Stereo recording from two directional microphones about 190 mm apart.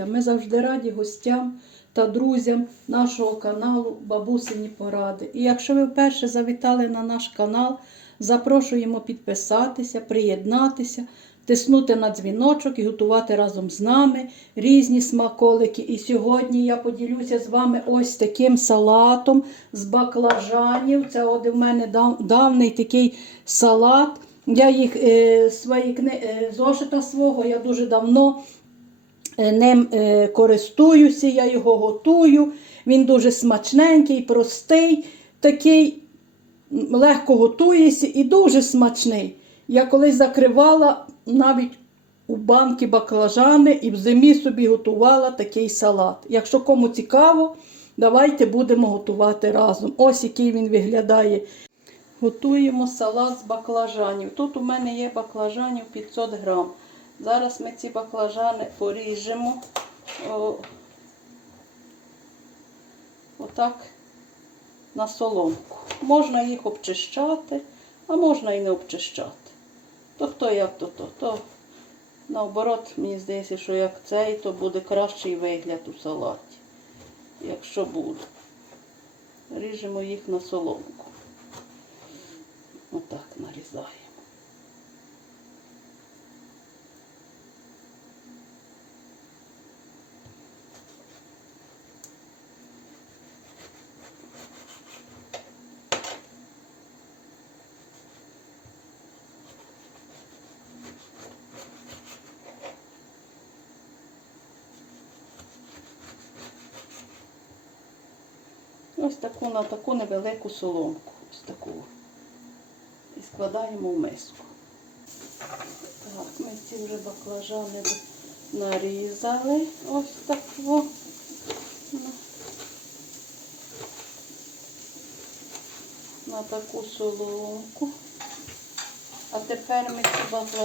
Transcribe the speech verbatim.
Ми завжди раді гостям та друзям нашого каналу «Бабусині поради». І якщо ви вперше завітали на наш канал, запрошуємо підписатися, приєднатися, тиснути на дзвіночок і готувати разом з нами різні смаколики. І сьогодні я поділюся з вами ось таким салатом з баклажанів. Це от у мене дав, давний такий салат. Я їх е, свої кни... е, зошита свого, я дуже давно ним е, користуюся, я його готую. Він дуже смачненький, простий, такий, легко готується і дуже смачний. Я колись закривала навіть у банки баклажани і в зимі собі готувала такий салат. Якщо кому цікаво, давайте будемо готувати разом. Ось який він виглядає. Готуємо салат з баклажанів. Тут у мене є баклажанів п'ятсот грам. Зараз ми ці баклажани поріжемо. О, отак на соломку. Можна їх обчищати, а можна і не обчищати. То хто як то, то, то наоборот, мені здається, що як цей, то буде кращий вигляд у салаті, якщо буде. Ріжемо їх на соломку. Отак нарізаємо. Ось таку на таку невелику соломку. Ось таку. І складаємо в миску. Так, ми ці вже баклажани нарізали. Ось так. О. На таку соломку. А тепер ми ці баклажани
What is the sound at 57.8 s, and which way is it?
Speech, 25° right (ahead or behind).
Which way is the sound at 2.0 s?
60° right (ahead or behind).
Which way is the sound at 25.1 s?
65° right (ahead or behind).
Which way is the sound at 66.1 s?
25° right (ahead or behind).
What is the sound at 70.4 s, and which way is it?
Speech, 25° right (ahead or behind).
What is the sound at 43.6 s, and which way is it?
Speech, 45° right (ahead or behind).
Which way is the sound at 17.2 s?
45° right (ahead or behind).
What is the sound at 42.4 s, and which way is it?
Speech, 50° right (ahead or behind).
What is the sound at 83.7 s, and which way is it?
Speech, 30° right (ahead or behind).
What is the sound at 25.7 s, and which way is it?
Speech, 50° right (ahead or behind).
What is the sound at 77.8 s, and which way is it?
Speech, 30° right (ahead or behind).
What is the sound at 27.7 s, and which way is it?
Speech, 45° right (ahead or behind).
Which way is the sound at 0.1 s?
60° right (ahead or behind).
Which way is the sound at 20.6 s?
50° right (ahead or behind).